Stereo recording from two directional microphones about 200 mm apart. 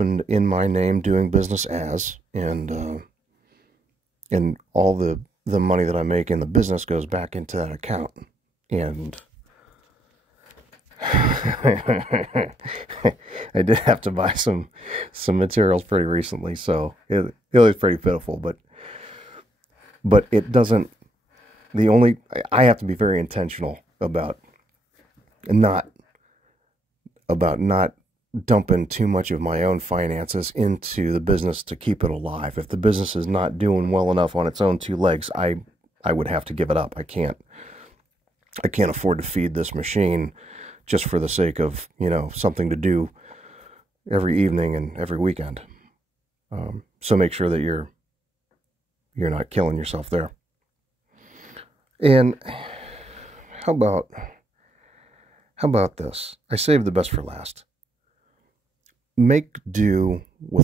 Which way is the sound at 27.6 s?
30° right (ahead or behind).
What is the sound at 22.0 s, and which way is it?
Speech, 25° right (ahead or behind).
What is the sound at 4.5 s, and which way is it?
Speech, 40° right (ahead or behind).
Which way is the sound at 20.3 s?
25° right (ahead or behind).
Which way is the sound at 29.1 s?
35° right (ahead or behind).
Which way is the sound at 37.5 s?
35° right (ahead or behind).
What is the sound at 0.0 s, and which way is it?
Speech, 45° right (ahead or behind).